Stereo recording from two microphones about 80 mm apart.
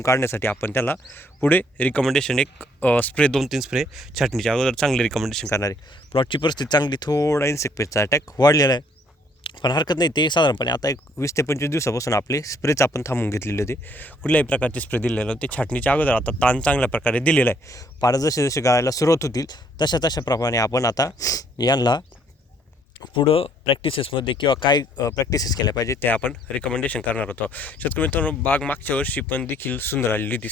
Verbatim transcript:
काढण्यासाठी आपण त्याला पुढे रिकमेंडेशन एक स्प्रे दोन तीन स्प्रे छाटणीच्या अगोदर चांगले रिकमेंडेशन करणार आहे. प्लॉटची परिस्थिती चांगली, थोडा इन्सेक्ट पेस्टचा अटॅक वाढलेला आहे, पण हरकत नाही. ते साधारणपणे आता एक वीस ते पंचवीस दिवसापासून आपले स्प्रेच आपण थांबवून घेतलेले होते, कुठल्याही प्रकारचे स्प्रे दिलेले नव्हते. छाटणीच्या अगोदर आता ताण चांगल्या प्रकारे दिलेला आहे. पानं जसे जसे गळायला सुरुवात होतील तशा तशाप्रमाणे आपण आता यांना पुढं प्रॅक्टिसेसमध्ये किंवा काय प्रॅक्टिसेस केल्या पाहिजे ते आपण रिकमेंडेशन करणार होतो. शेतकरी मित्रांनो, बाग मागच्या वर्षी पण देखील सुंदर आलेली होती.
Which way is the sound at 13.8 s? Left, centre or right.
Left.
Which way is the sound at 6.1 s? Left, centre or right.
Left.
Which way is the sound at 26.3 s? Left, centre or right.
Centre.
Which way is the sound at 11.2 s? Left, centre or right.
Left.